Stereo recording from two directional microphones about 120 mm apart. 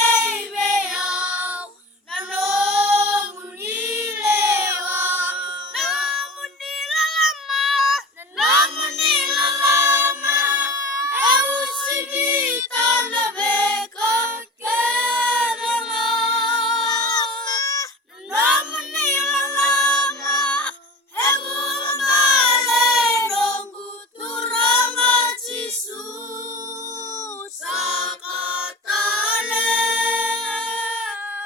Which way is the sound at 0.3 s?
5° right (ahead or behind).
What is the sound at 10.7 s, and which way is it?
Baby cry, 30° right (ahead or behind).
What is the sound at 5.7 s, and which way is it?
Music, centre (ahead or behind).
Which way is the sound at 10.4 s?
15° right (ahead or behind).